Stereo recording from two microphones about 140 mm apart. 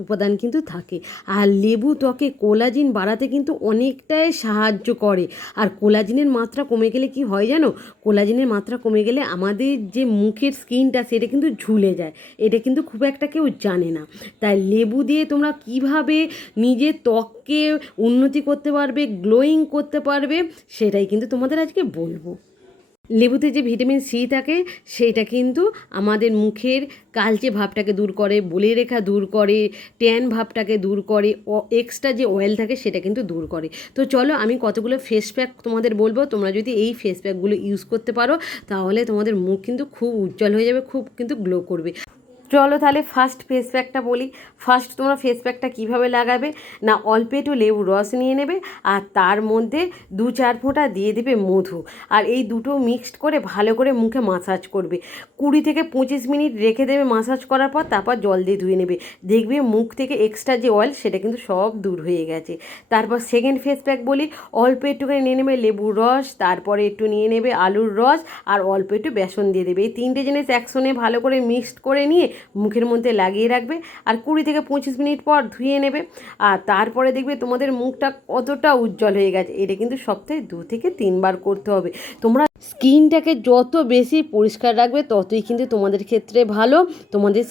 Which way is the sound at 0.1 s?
20° left (ahead or behind).